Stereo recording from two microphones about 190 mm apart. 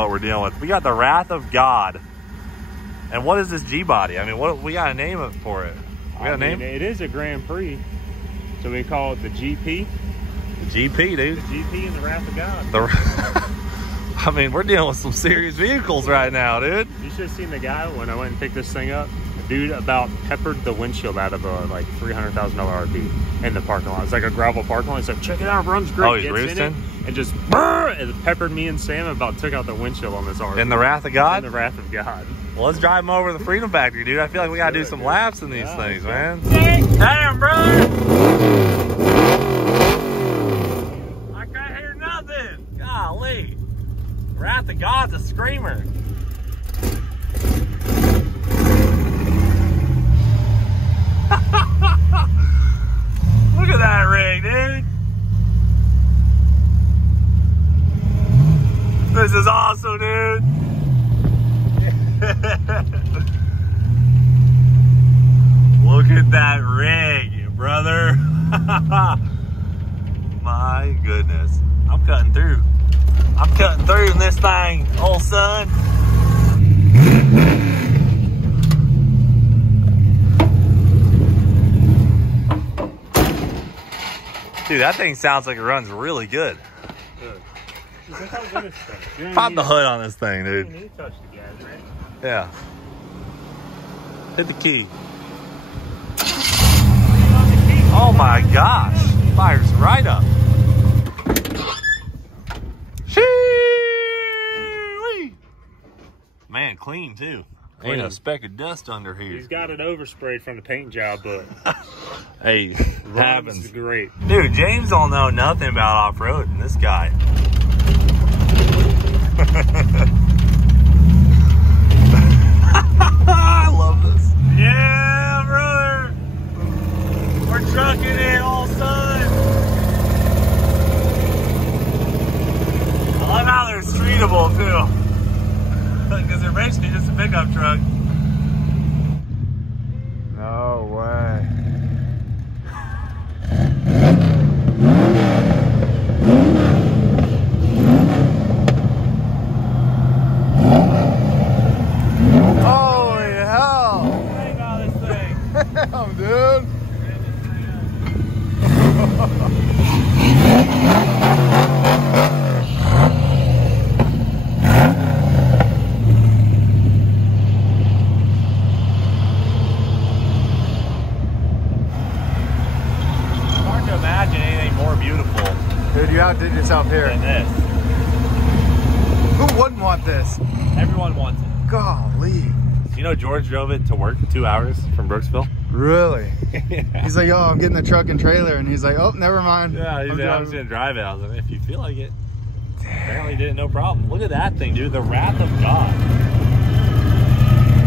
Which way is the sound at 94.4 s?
20° left (ahead or behind).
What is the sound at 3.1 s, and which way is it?
Speech, 10° right (ahead or behind).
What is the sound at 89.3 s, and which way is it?
Speech, 25° right (ahead or behind).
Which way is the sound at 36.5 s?
Centre (ahead or behind).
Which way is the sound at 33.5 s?
15° right (ahead or behind).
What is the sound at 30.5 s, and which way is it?
Speech, 20° right (ahead or behind).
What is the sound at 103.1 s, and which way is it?
Wail, 20° right (ahead or behind).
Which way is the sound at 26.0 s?
20° right (ahead or behind).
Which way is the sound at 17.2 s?
Centre (ahead or behind).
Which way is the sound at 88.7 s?
55° right (ahead or behind).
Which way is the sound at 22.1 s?
Centre (ahead or behind).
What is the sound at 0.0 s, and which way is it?
Speech, 10° right (ahead or behind).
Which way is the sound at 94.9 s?
Centre (ahead or behind).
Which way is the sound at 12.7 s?
25° right (ahead or behind).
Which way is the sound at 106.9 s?
30° right (ahead or behind).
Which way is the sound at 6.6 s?
5° right (ahead or behind).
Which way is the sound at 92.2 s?
15° right (ahead or behind).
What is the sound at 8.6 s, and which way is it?
Speech, 5° right (ahead or behind).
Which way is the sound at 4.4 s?
15° right (ahead or behind).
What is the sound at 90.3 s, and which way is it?
Speech, 15° right (ahead or behind).